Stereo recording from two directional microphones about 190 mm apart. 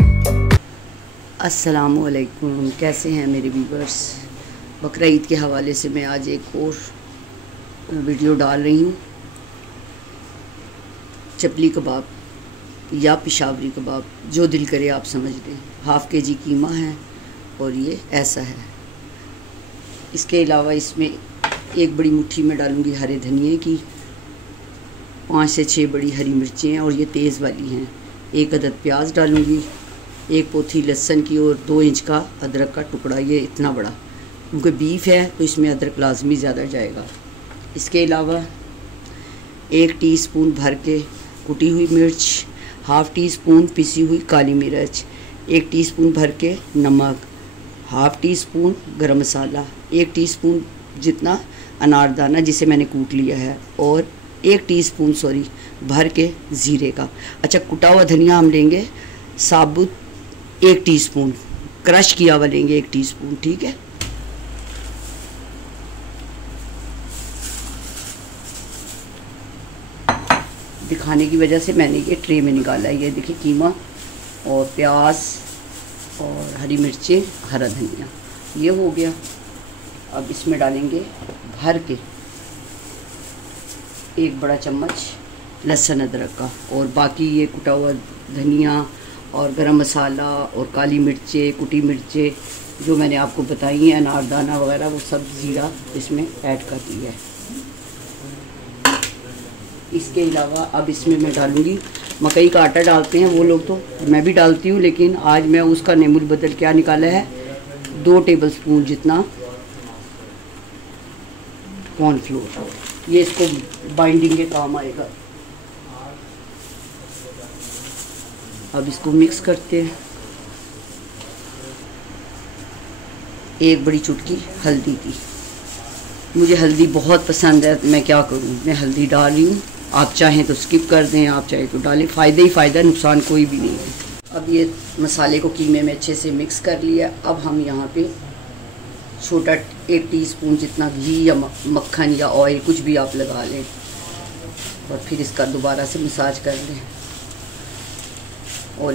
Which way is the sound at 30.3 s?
70° right (ahead or behind).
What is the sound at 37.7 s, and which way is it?
Speech, 60° right (ahead or behind).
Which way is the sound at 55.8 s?
55° right (ahead or behind).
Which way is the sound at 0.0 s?
Centre (ahead or behind).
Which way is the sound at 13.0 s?
55° right (ahead or behind).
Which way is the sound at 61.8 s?
60° right (ahead or behind).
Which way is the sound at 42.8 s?
60° right (ahead or behind).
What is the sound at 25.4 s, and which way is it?
Speech, 70° right (ahead or behind).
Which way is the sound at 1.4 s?
50° right (ahead or behind).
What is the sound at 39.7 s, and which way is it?
Speech, 60° right (ahead or behind).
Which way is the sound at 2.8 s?
60° right (ahead or behind).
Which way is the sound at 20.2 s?
60° right (ahead or behind).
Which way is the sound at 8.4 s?
65° right (ahead or behind).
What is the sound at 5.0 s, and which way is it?
Speech, 65° right (ahead or behind).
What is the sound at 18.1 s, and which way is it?
Speech, 50° right (ahead or behind).